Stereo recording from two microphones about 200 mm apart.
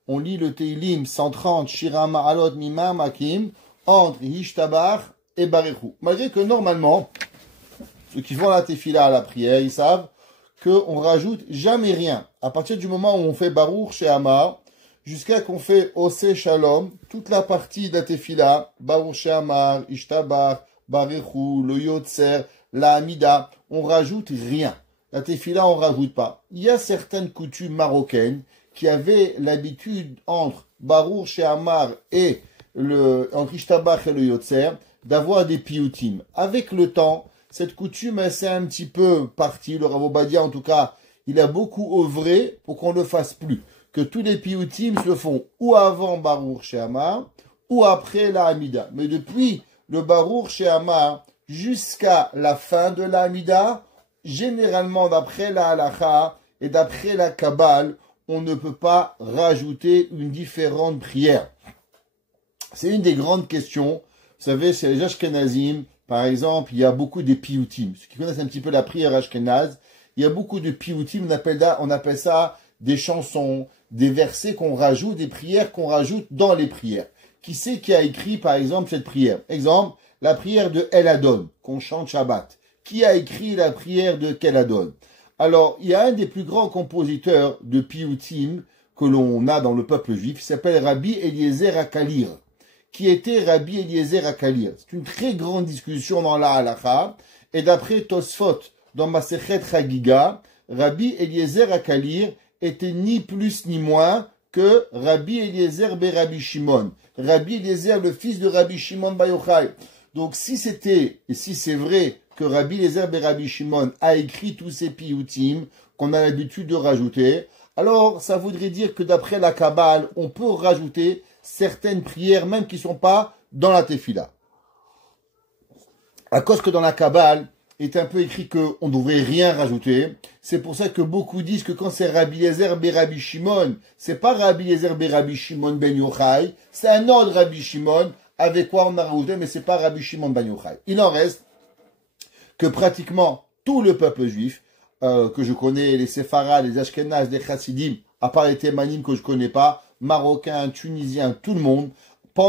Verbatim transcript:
on lit le Teilim cent trente, Shira Ma'alot Mima Makim, entre Yishtabach et Barechu. Malgré que normalement, ceux qui font la tefila à la prière, ils savent qu'on rajoute jamais rien. À partir du moment où on fait Baruch She'amar, jusqu'à qu'on fait Ose Shalom, toute la partie de la tefila, Baruch She'amar, Yishtabach, Barechu, le Yotzer, la Hamida, on rajoute rien. La tefila, on rajoute pas. Il y a certaines coutumes marocaines qui avaient l'habitude entre Baruch She'amar et le, entre Yishtabach et le Yotzer, d'avoir des piyutim. Avec le temps, cette coutume, elle s'est un petit peu partie. Le Rav Obadia, en tout cas, il a beaucoup œuvré pour qu'on ne le fasse plus. Que tous les piyutim se font ou avant Baruch She'amar, ou après la Hamida. Mais depuis le Baruch She'amar jusqu'à la fin de la Hamida, généralement d'après la Halacha et d'après la Kabbale, on ne peut pas rajouter une différente prière. C'est une des grandes questions. Vous savez, chez les Ashkenazim, par exemple, il y a beaucoup de piyutim. Ceux qui connaissent un petit peu la prière ashkenaz, il y a beaucoup de piyutim, on appelle, on appelle ça des chansons, des versets qu'on rajoute, des prières qu'on rajoute dans les prières. Qui c'est qui a écrit, par exemple, cette prière? Exemple, la prière de El Adon, qu'on chante Shabbat. Qui a écrit la prière de Kel Adon? Alors, il y a un des plus grands compositeurs de piyutim que l'on a dans le peuple juif, il s'appelle Rabbi Eliezer HaKalir. Qui était Rabbi Eliezer HaKalir. C'est une très grande discussion dans la Halacha. Et d'après Tosfot, dans Masechet Chagiga, Rabbi Eliezer HaKalir était ni plus ni moins que Rabbi Eliezer be Rabbi Shimon. Rabbi Eliezer, le fils de Rabbi Shimon Bar Yochai. Donc si c'était, et si c'est vrai que Rabbi Eliezer be Rabbi Shimon a écrit tous ces piyutim qu'on a l'habitude de rajouter, alors ça voudrait dire que d'après la Kabbale, on peut rajouter certaines prières, même qui ne sont pas dans la tefila. À cause que dans la Kabbale, est un peu écrit qu'on ne devrait rien rajouter. C'est pour ça que beaucoup disent que quand c'est Rabbi Eliezer be Rabbi Shimon, c'est pas Rabbi Eliezer be Rabbi Shimon ben Yochai, c'est un autre Rabbi Shimon, avec quoi on a rajouté, mais c'est pas Rabbi Shimon ben Yochai. Il en reste que pratiquement tout le peuple juif, euh, que je connais, les Séfarades, les Ashkenaz, les Chassidim, à part les Thémanim que je connais pas, Marocains, Tunisiens, tout le monde,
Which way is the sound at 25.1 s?
35° right (ahead or behind).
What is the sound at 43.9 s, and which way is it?
Speech, 35° right (ahead or behind).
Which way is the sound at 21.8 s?
40° right (ahead or behind).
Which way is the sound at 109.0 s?
40° right (ahead or behind).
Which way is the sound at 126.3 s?
35° right (ahead or behind).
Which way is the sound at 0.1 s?
30° right (ahead or behind).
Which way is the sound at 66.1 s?
35° right (ahead or behind).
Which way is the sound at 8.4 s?
35° right (ahead or behind).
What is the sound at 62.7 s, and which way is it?
Speech, 35° right (ahead or behind).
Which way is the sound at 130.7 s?
35° right (ahead or behind).